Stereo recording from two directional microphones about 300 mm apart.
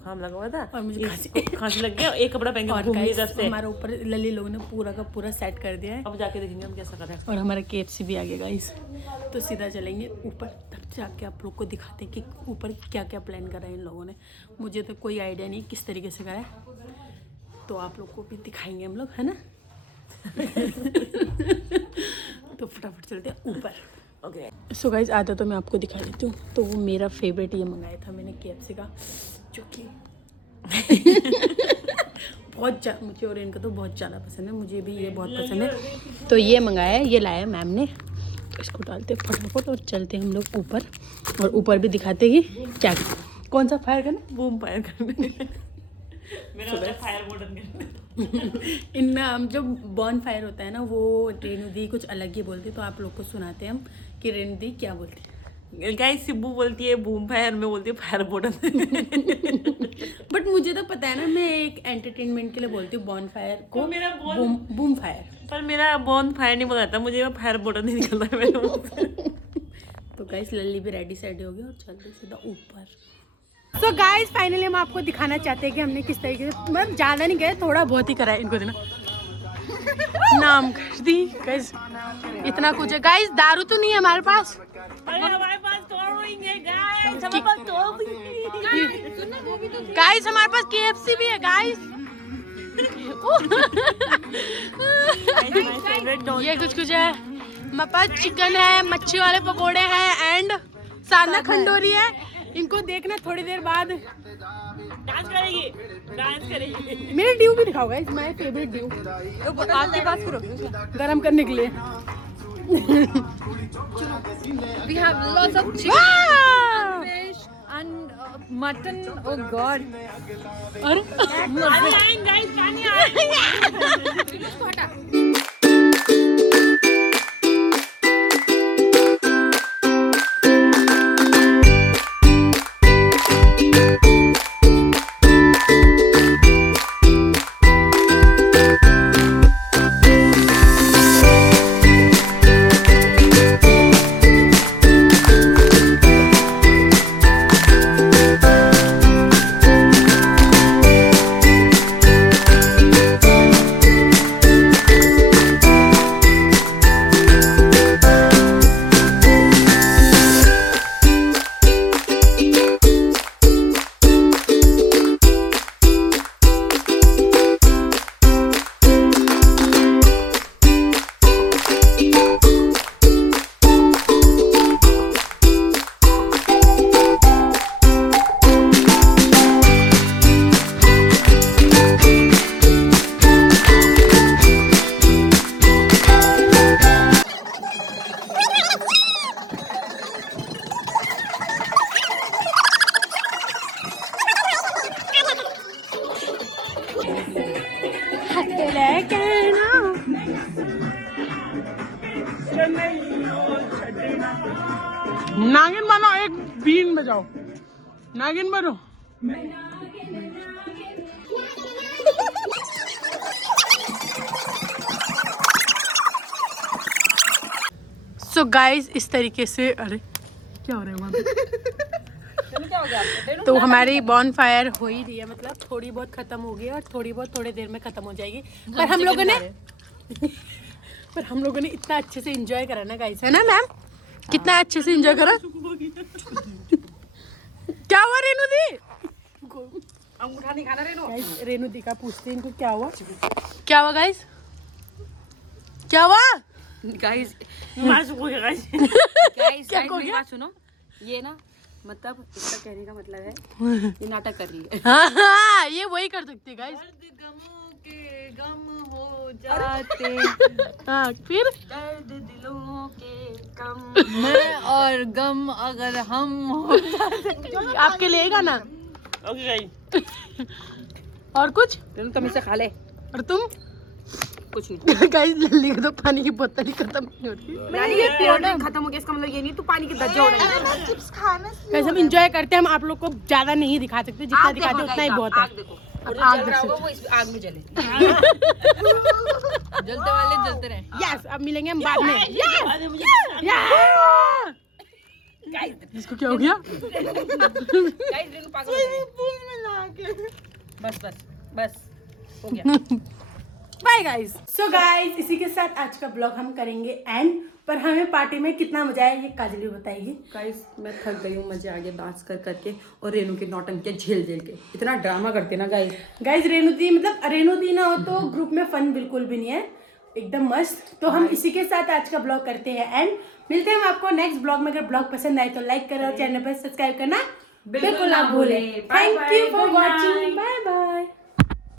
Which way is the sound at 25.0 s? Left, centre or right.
Centre.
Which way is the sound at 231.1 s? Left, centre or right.
Centre.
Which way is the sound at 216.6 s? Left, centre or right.
Centre.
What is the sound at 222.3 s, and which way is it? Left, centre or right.
A woman's voice, centre.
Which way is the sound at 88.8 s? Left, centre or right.
Right.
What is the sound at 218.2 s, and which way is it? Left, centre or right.
Speech, centre.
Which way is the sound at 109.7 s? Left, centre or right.
Centre.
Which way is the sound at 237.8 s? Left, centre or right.
Centre.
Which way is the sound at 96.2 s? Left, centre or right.
Centre.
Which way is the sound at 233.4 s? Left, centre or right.
Centre.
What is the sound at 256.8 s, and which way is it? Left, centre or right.
Speech, left.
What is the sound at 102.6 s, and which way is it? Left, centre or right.
A woman's voice, centre.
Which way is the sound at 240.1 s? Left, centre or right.
Right.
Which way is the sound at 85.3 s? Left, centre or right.
Right.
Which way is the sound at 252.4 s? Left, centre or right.
Centre.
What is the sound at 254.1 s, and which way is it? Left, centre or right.
A man's voice, centre.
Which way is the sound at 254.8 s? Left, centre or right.
Centre.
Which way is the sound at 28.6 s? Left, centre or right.
Centre.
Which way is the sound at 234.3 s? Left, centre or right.
Centre.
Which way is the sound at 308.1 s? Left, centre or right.
Centre.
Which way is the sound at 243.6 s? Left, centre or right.
Centre.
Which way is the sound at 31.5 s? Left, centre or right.
Centre.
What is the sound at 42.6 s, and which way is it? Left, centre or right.
Speech, centre.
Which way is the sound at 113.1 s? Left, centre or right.
Centre.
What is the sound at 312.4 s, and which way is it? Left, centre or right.
A woman's voice, centre.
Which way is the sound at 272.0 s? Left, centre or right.
Right.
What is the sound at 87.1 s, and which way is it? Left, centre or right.
A woman's voice, centre.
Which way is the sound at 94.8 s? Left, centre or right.
Centre.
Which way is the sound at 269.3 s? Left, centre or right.
Centre.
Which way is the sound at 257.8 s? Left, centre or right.
Left.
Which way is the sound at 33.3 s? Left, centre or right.
Left.